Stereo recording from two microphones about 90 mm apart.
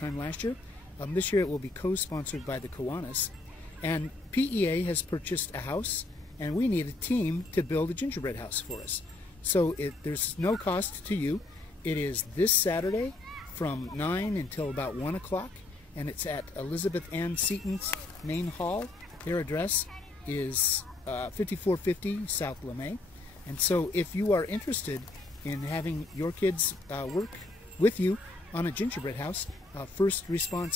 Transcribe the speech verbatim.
time last year. Um, this year it will be co-sponsored by the Kiwanis. And P E A has purchased a house, and we need a team to build a gingerbread house for us. So it, there's no cost to you. It is this Saturday from nine until about one o'clock, and it's at Elizabeth Ann Seton's main hall. Their address is uh, fifty-four fifty South LeMay. And so if you are interested in having your kids uh, work with you on a gingerbread house, uh, first response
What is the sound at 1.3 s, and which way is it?
Speech, 40° left (ahead or behind).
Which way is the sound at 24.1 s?
40° left (ahead or behind).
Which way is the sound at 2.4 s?
35° left (ahead or behind).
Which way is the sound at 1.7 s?
25° left (ahead or behind).